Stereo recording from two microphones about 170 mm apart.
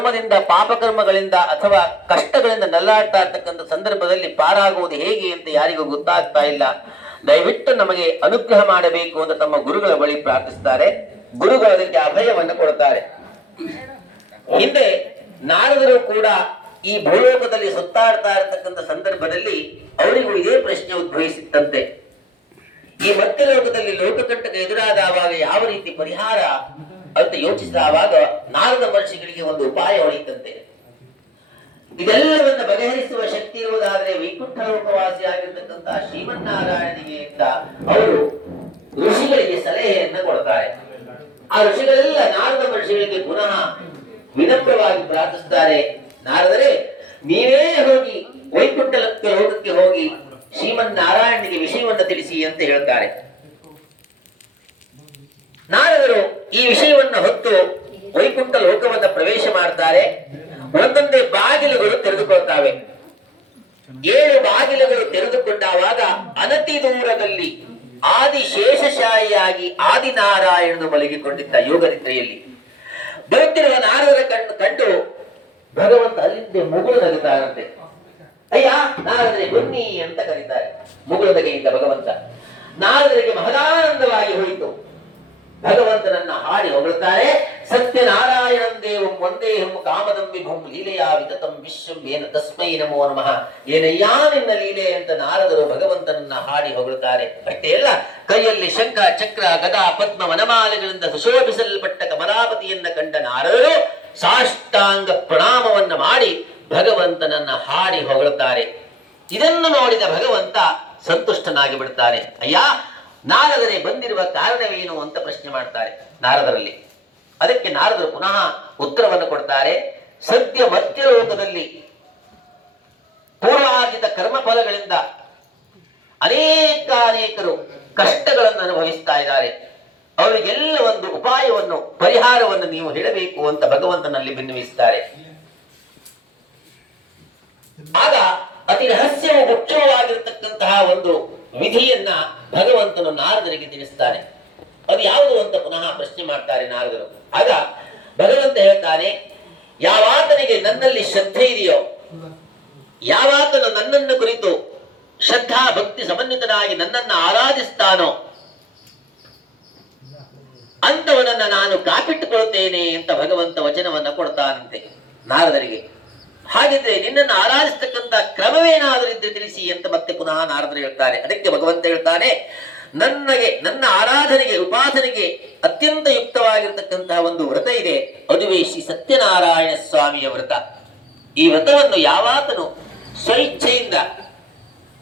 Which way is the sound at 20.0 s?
10° left (ahead or behind).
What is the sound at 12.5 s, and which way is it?
A man's voice, 25° left (ahead or behind).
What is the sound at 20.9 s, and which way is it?
A man's voice, 25° left (ahead or behind).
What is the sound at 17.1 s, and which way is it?
A man's voice, 10° left (ahead or behind).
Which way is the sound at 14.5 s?
35° left (ahead or behind).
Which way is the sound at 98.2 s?
5° right (ahead or behind).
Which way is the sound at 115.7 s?
10° left (ahead or behind).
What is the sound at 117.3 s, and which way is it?
A man's voice, 15° left (ahead or behind).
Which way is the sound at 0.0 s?
Centre (ahead or behind).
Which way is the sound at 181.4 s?
10° right (ahead or behind).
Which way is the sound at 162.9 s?
10° left (ahead or behind).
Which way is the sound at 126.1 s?
10° left (ahead or behind).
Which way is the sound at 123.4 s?
10° left (ahead or behind).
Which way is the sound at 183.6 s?
80° left.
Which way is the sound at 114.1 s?
10° left (ahead or behind).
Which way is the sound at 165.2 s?
15° left (ahead or behind).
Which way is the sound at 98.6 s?
10° left (ahead or behind).